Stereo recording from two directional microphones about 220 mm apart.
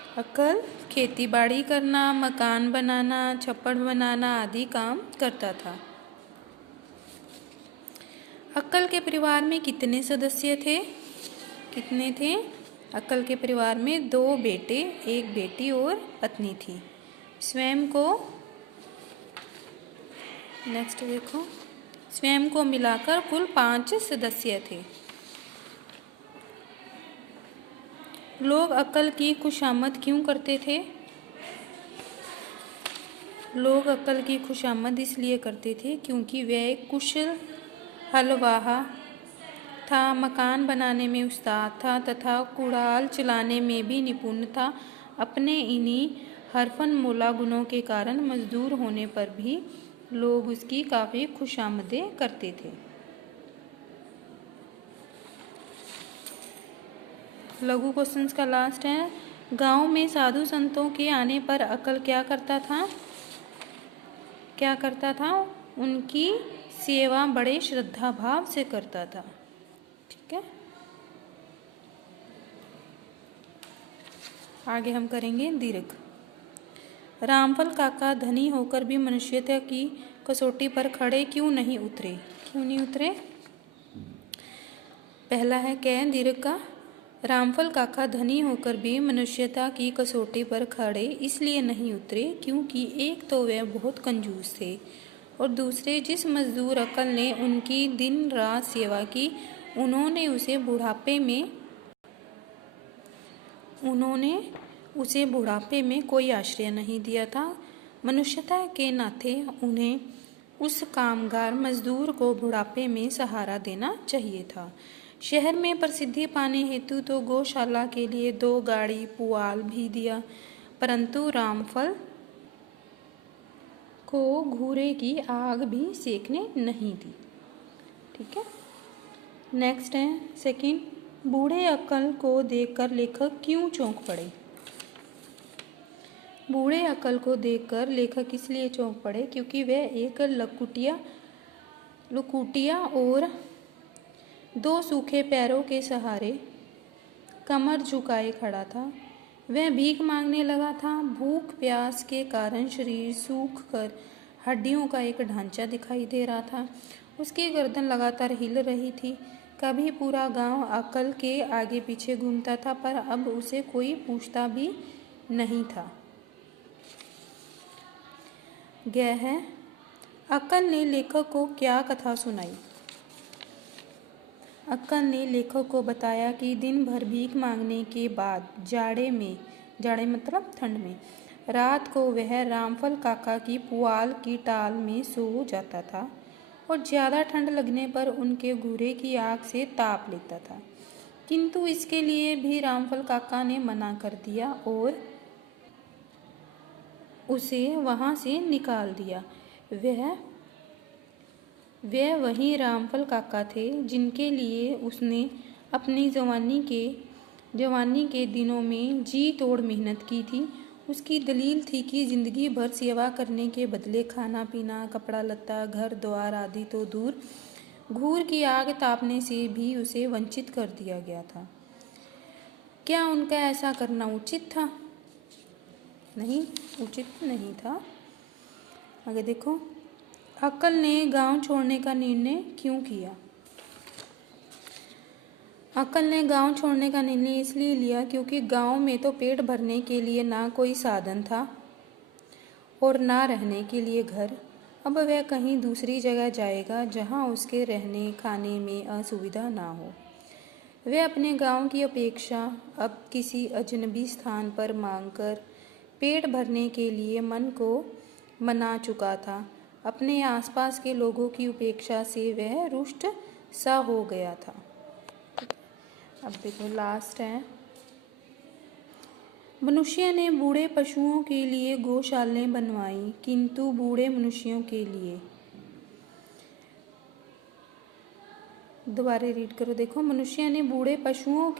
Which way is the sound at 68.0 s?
20° right (ahead or behind).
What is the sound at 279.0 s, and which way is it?
A woman's voice, 15° right (ahead or behind).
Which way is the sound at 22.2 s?
10° right (ahead or behind).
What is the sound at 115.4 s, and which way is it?
A woman's voice, 25° right (ahead or behind).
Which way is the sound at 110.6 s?
25° right (ahead or behind).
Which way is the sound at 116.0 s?
10° right (ahead or behind).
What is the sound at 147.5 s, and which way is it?
A woman's voice, 10° right (ahead or behind).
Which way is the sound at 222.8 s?
10° right (ahead or behind).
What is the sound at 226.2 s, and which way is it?
A woman's voice, 20° right (ahead or behind).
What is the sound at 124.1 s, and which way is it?
Speech, 30° right (ahead or behind).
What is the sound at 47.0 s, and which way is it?
A woman's voice, 15° right (ahead or behind).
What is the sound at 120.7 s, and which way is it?
A woman's voice, 10° right (ahead or behind).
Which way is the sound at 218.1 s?
10° right (ahead or behind).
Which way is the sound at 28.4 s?
15° right (ahead or behind).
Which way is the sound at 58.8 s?
10° right (ahead or behind).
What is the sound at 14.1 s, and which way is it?
A woman's voice, 30° right (ahead or behind).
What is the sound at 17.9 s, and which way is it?
A woman's voice, 25° right (ahead or behind).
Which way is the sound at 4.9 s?
25° right (ahead or behind).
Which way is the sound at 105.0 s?
30° right (ahead or behind).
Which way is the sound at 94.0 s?
10° right (ahead or behind).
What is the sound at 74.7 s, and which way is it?
A woman's voice, 15° right (ahead or behind).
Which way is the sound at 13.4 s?
10° right (ahead or behind).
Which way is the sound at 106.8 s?
20° right (ahead or behind).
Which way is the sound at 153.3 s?
20° right (ahead or behind).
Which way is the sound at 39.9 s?
10° right (ahead or behind).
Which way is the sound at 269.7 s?
15° right (ahead or behind).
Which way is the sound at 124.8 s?
10° right (ahead or behind).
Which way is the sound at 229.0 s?
15° right (ahead or behind).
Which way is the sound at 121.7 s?
25° right (ahead or behind).